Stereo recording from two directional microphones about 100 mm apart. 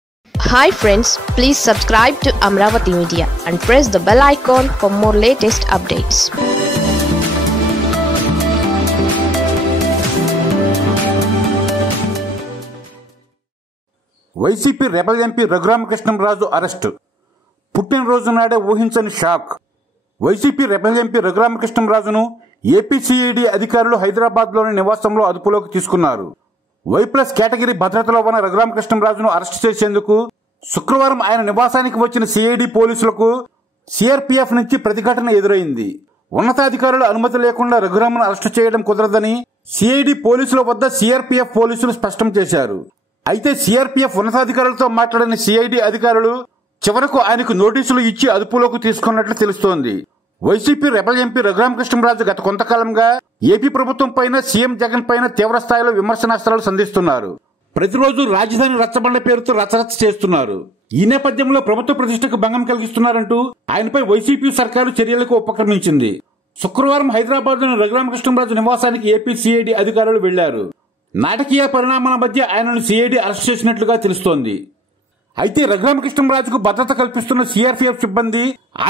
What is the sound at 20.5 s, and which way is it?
A man's voice, 35° right (ahead or behind).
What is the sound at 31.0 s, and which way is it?
A man's voice, 45° right (ahead or behind).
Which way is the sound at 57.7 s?
90° right.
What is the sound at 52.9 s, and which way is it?
A man's voice, 45° right (ahead or behind).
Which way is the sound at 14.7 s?
45° right (ahead or behind).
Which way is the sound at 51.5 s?
35° right (ahead or behind).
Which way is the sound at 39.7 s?
25° right (ahead or behind).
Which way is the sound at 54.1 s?
45° right (ahead or behind).